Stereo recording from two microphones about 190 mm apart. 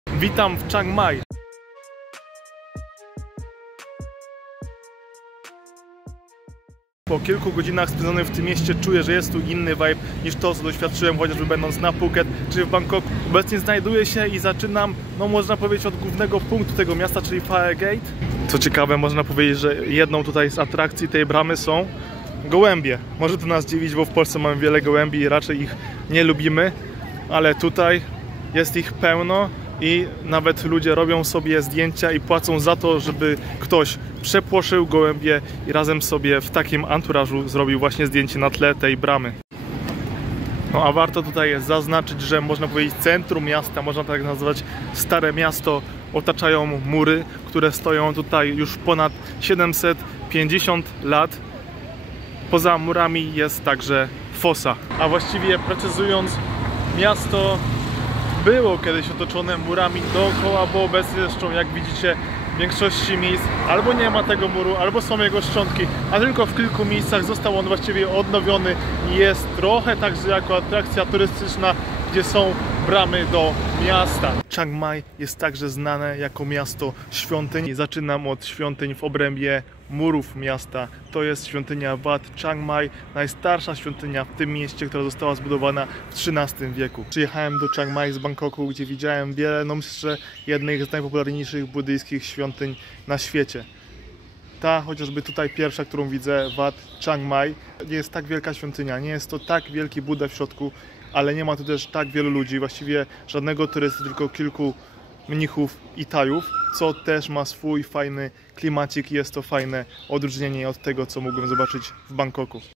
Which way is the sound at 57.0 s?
5° left (ahead or behind).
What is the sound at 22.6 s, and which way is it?
Speech, centre (ahead or behind).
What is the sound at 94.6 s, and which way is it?
Speech, centre (ahead or behind).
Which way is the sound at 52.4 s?
5° left (ahead or behind).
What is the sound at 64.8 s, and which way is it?
Speech, centre (ahead or behind).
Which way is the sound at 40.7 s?
Centre (ahead or behind).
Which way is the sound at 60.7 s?
Centre (ahead or behind).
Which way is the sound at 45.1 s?
Centre (ahead or behind).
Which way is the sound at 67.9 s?
Centre (ahead or behind).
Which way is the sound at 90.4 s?
Centre (ahead or behind).